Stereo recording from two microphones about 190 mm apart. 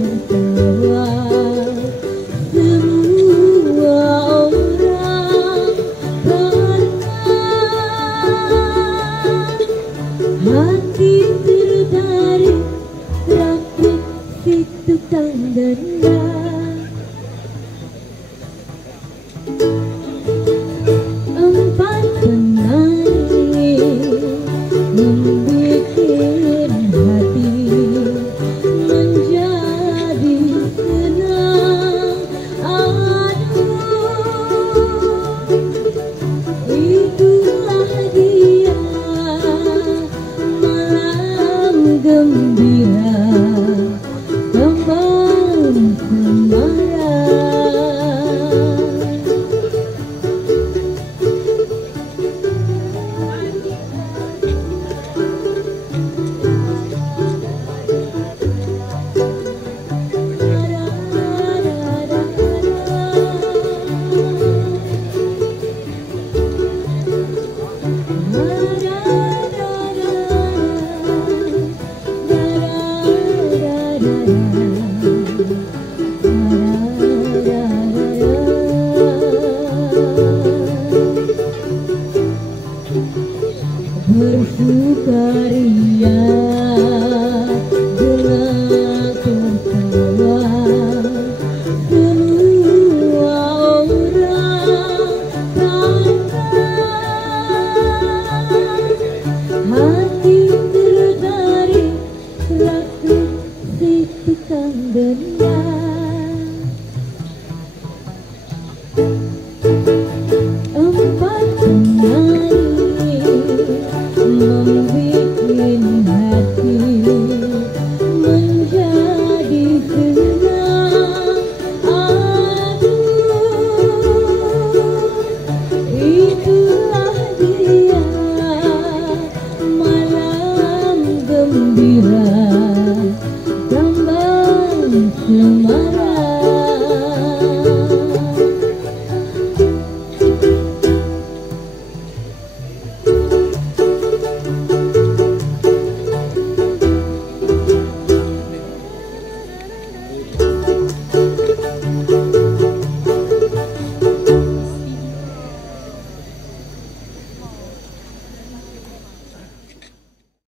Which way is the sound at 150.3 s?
15° left (ahead or behind).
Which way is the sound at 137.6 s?
15° left (ahead or behind).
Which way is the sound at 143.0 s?
15° left (ahead or behind).